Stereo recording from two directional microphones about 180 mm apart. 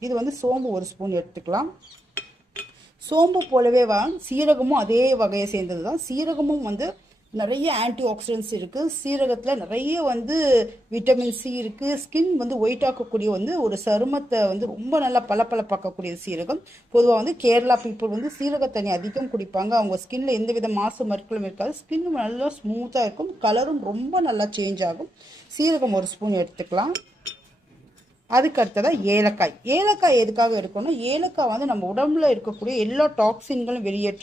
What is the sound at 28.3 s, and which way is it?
A woman's voice, 15° right (ahead or behind).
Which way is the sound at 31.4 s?
15° right (ahead or behind).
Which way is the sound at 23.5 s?
35° right (ahead or behind).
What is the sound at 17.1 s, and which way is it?
A woman's voice, 15° right (ahead or behind).